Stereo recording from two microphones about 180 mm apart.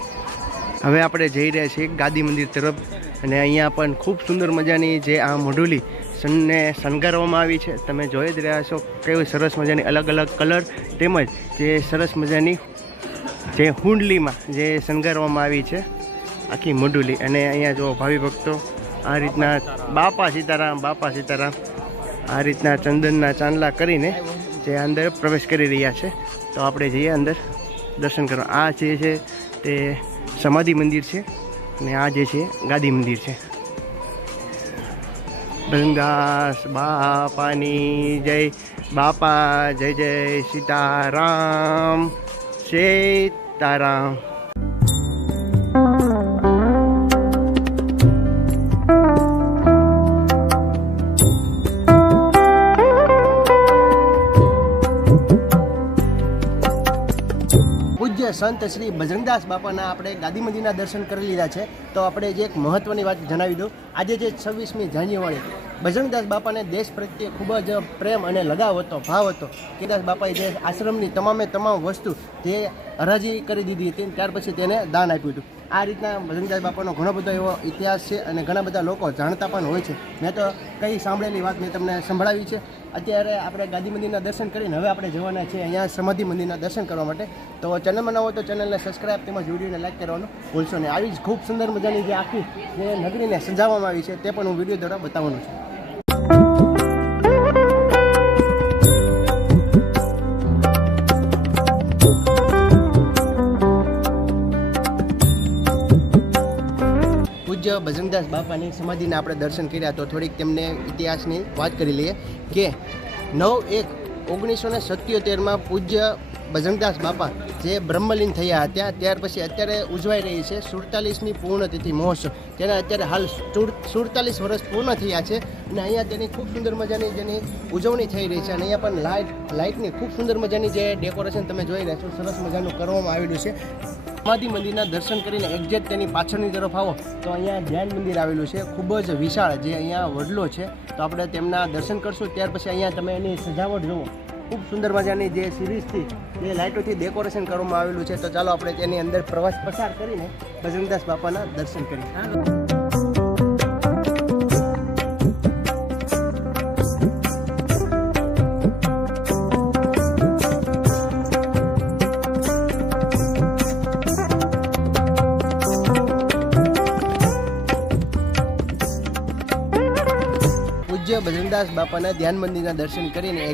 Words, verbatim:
હવે આપણે જઈ રહ્યા છીએ ગાદી મંદિર તરફ અને અહીંયા પણ ખૂબ સુંદર મજાની જે આ મોઢુલી સનને શણગારવામાં આવી છે. તમે જોઈ જ રહ્યા છો કેવી સરસ મજાની અલગ અલગ કલર તેમજ જે સરસ મજાની જે હુંડલીમાં જે શણગારવામાં આવી છે આખી મોઢુલી. અને અહીંયા જો ભાવિ ભક્તો આ રીતના બાપા સીતારામ બાપા સીતારામ આ રીતના ચંદનના ચાંદલા કરીને જે અંદર પ્રવેશ કરી રહ્યા છે. તો આપણે જઈએ અંદર દર્શન કરવા. આ જે છે તે સમાધિ મંદિર છે અને આ જે છે ગાદી મંદિર છે. બંગાસ બાપાની જય. બાપા જય જય સીતારામ સીતારામ. પૂજ્ય સંત શ્રી બજરંગદાસ બાપાના આપણે ગાદી મંદિરના દર્શન કરી લીધા છે. તો આપણે જે એક મહત્ત્વની વાત જણાવી દઉં. આજે જે છવ્વીસમી જાન્યુઆરી બજરંગદાસ બાપાને દેશ પ્રત્યે ખૂબ જ પ્રેમ અને લગાવ હતો, ભાવ હતો. કેદાસ બાપાએ જે આશ્રમની તમામે તમામ વસ્તુ જે હરાજી કરી દીધી હતી ત્યાર પછી તેને દાન આપ્યું હતું. આ રીતના બજરંગદાસ બાપાનો ઘણો બધો એવો ઇતિહાસ છે અને ઘણા બધા લોકો જાણતા પણ હોય છે. મેં તો કઈ સાંભળેલી વાત મેં તમને સંભળાવી છે. અત્યારે આપણે ગાદી મંદિરના દર્શન કરીને હવે આપણે જવાના છીએ અહીંયા સમાધિ મંદિરના દર્શન કરવા માટે. તો ચેનલમાં ન હોય તો ચેનલને સબસ્ક્રાઈબ તેમજ વિડીયોને લાઈક કરવાનું ભૂલશો નહીં. આવી જ ખૂબ સુંદર મજાની જે આખી જે નગરીને સજાવવામાં આવી છે તે પણ હું વિડીયો દ્વારા બતાવવાનું છું. પૂજ્ય બજરંગદાસ બાપાની સમાધિના આપણે દર્શન કર્યા. તો થોડીક તેમને ઇતિહાસની વાત કરી લઈએ કે નવ એક ઓગણીસો ને સત્યોતેરમાં પૂજ્ય બજરંગદાસ બાપા જે બ્રહ્મલીન થયા હતા ત્યાર પછી અત્યારે ઉજવાઈ રહી છે સુડતાલીસમી પૂર્ણતિથિ મહોત્સવ. જેના અત્યારે હાલ સુડતાલીસ વર્ષ પૂર્ણ થયા છે અને અહીંયા તેની ખૂબ સુંદર મજાની જેની ઉજવણી થઈ રહી છે. અને અહીંયા પણ લાઇટ લાઇટની ખૂબ સુંદર મજાની જે ડેકોરેશન તમે જોઈ રહ્યા છો સરસ મજાનું કરવામાં આવેલું છે. સમાધિ મંદિરના દર્શન કરીને એક્ઝેક્ટ તેની પાછળની તરફ આવો તો અહીંયા ધ્યાન મંદિર આવેલું છે ખૂબ જ વિશાળ જે અહીંયા વડલો છે. તો આપણે તેમના દર્શન કરશું. ત્યાર પછી અહીંયા તમે એની સજાવટ જુઓ ખૂબ સુંદર મજાની જે સિરીઝથી જે લાઇટોથી ડેકોરેશન કરવામાં આવેલું છે. તો ચાલો આપણે તેની અંદર પ્રવાસ પસાર કરીને બજરંગદાસ બાપાના દર્શન કરીએ. બજરંગદાસ બાપાના ધ્યાન મંદિરના દર્શન કરીને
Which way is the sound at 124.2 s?
Centre (ahead or behind).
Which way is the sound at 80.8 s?
15° left (ahead or behind).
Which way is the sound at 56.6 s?
Centre (ahead or behind).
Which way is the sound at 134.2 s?
10° left (ahead or behind).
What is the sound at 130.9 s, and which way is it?
Speech, 5° left (ahead or behind).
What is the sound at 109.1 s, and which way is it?
Speech, 5° right (ahead or behind).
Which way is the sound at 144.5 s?
10° right (ahead or behind).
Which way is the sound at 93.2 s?
25° left (ahead or behind).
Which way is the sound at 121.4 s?
5° left (ahead or behind).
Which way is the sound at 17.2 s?
10° left (ahead or behind).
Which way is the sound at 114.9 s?
25° left (ahead or behind).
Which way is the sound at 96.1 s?
Centre (ahead or behind).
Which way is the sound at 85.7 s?
15° left (ahead or behind).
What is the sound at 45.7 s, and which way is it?
Music, centre (ahead or behind).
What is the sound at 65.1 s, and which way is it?
Speech, 25° left (ahead or behind).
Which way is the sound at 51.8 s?
Centre (ahead or behind).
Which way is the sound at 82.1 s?
30° left (ahead or behind).